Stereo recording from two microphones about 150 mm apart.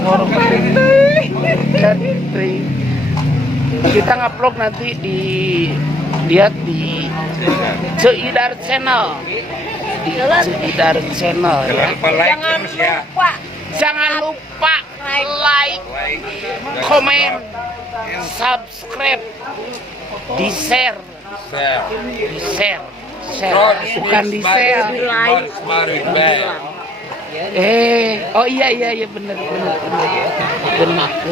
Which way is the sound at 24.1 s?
10° right (ahead or behind).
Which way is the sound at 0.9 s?
5° left (ahead or behind).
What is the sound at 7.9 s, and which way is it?
Speech, 5° right (ahead or behind).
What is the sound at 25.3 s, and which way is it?
A man's voice, 35° left (ahead or behind).